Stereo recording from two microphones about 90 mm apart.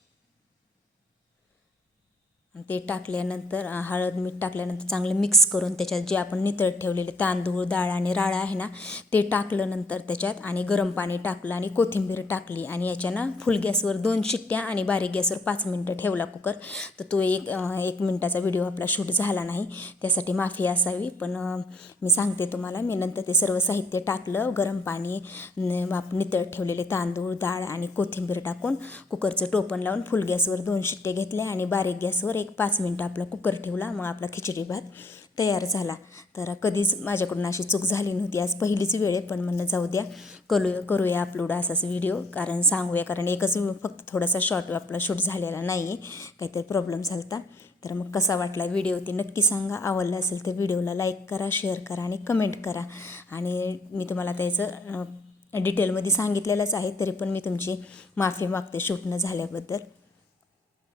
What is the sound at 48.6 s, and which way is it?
A woman's voice, 15° left (ahead or behind).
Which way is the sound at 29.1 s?
10° left (ahead or behind).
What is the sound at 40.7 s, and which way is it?
A woman's voice, 20° left (ahead or behind).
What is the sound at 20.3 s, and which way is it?
A woman's voice, 20° left (ahead or behind).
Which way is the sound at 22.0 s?
25° left (ahead or behind).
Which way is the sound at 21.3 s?
5° left (ahead or behind).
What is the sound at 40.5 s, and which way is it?
Speech, 5° left (ahead or behind).